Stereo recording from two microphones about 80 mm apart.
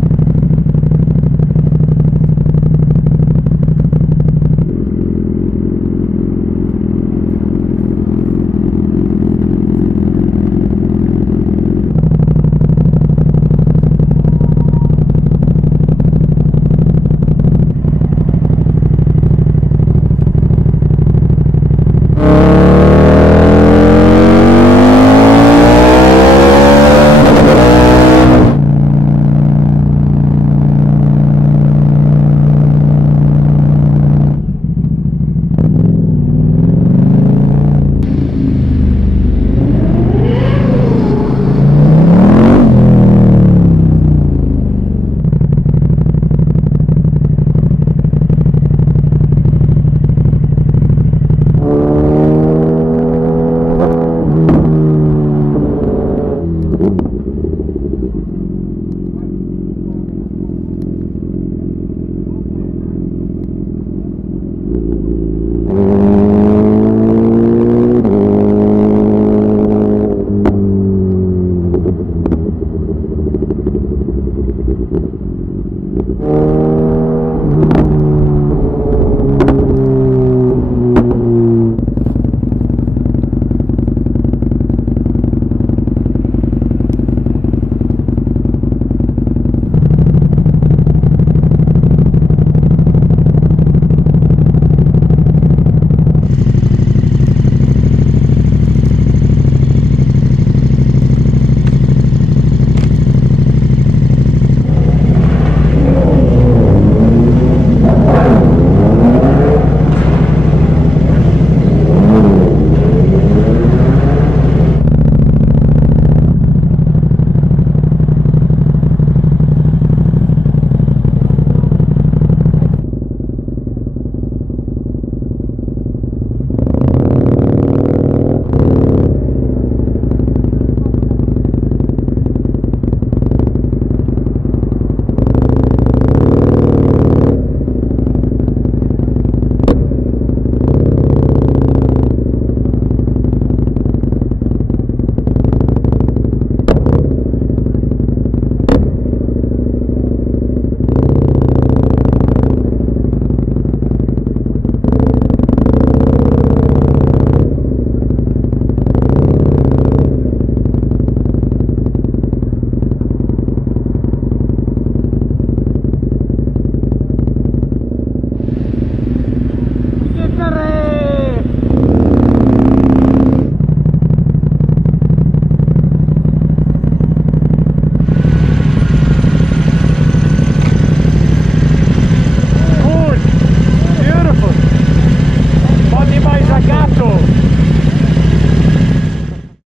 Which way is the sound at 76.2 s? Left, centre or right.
Centre.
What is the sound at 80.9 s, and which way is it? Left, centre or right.
Music, centre.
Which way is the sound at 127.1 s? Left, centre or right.
Centre.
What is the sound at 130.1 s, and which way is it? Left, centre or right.
Vehicle, left.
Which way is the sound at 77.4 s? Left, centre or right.
Centre.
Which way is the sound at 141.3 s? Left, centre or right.
Left.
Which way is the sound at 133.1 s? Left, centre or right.
Left.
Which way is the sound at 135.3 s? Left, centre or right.
Left.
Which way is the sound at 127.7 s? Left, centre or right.
Centre.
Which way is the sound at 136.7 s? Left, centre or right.
Left.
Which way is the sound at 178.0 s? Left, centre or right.
Centre.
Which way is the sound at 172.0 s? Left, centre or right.
Centre.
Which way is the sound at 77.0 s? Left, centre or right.
Centre.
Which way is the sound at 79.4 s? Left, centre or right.
Centre.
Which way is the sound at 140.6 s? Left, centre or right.
Left.